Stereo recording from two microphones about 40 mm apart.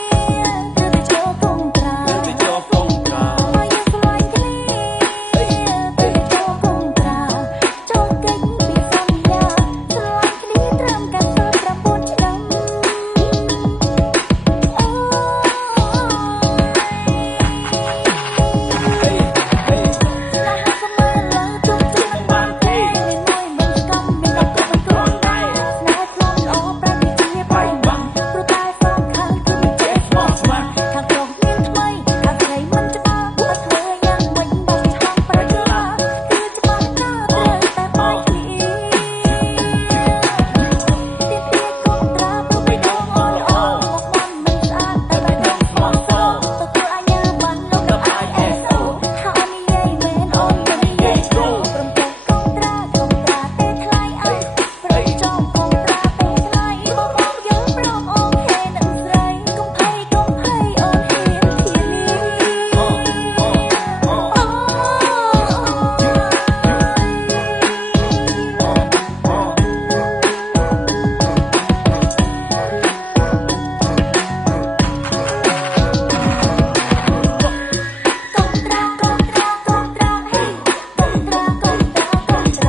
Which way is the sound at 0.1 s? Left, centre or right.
Left.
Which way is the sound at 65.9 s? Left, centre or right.
Left.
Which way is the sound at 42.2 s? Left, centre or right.
Left.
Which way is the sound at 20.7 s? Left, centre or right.
Left.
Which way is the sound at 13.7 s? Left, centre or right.
Left.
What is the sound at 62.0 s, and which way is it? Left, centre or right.
Music, left.